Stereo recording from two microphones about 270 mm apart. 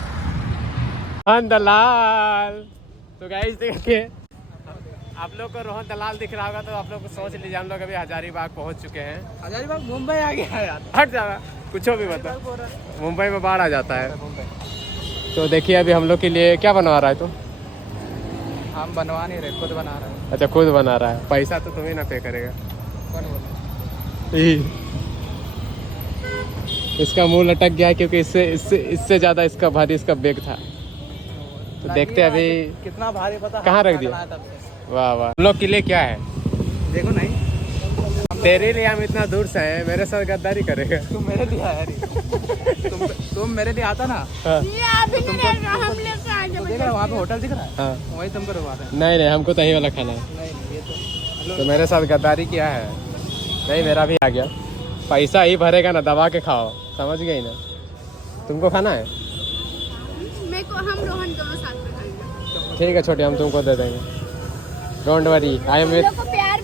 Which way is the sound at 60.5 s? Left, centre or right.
Centre.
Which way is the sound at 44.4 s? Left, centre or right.
Centre.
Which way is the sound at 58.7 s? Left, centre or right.
Centre.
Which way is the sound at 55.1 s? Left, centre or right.
Centre.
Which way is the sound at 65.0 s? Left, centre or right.
Centre.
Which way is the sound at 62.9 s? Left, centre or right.
Centre.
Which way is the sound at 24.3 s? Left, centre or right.
Centre.